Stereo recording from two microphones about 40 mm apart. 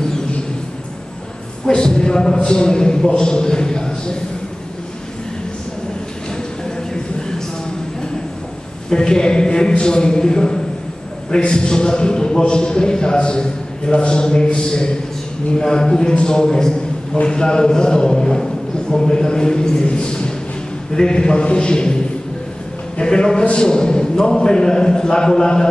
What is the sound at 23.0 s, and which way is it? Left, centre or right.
A man's voice, left.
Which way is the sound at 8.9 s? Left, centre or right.
Left.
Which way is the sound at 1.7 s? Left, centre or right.
Centre.